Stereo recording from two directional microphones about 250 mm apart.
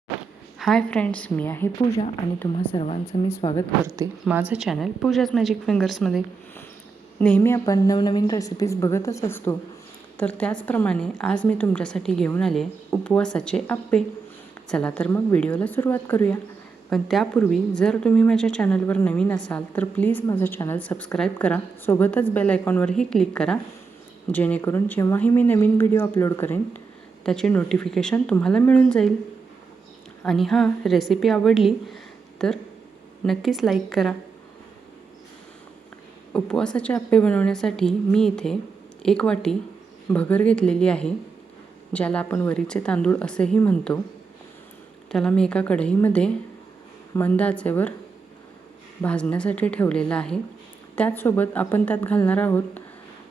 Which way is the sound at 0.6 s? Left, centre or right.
Centre.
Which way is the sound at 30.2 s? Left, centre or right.
Centre.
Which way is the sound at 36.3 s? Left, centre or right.
Centre.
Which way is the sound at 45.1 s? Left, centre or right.
Centre.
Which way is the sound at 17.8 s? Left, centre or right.
Centre.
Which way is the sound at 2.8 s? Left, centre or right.
Left.